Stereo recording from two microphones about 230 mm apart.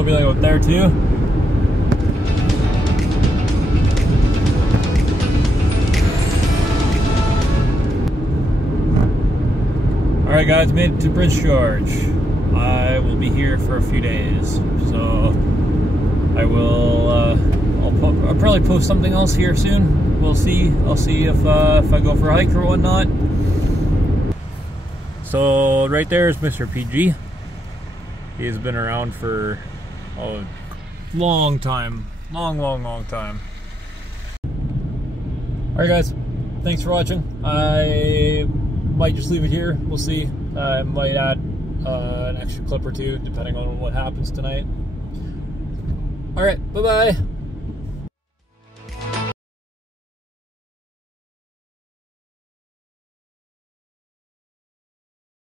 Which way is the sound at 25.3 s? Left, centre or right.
Centre.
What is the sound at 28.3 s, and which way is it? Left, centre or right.
Speech, centre.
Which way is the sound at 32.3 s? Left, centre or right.
Centre.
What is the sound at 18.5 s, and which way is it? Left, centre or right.
Speech, centre.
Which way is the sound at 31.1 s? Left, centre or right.
Right.